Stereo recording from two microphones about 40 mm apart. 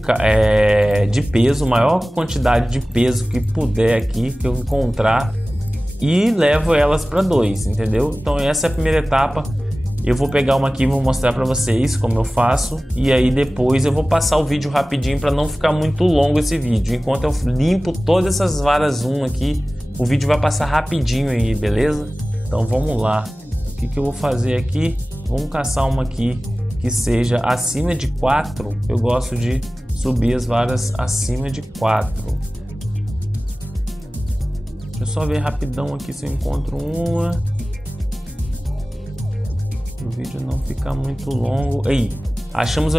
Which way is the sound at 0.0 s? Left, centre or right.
Right.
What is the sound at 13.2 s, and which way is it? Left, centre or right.
Speech, centre.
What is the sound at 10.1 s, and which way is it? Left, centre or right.
Speech, right.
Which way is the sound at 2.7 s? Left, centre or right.
Centre.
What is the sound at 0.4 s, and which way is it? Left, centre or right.
Typing, right.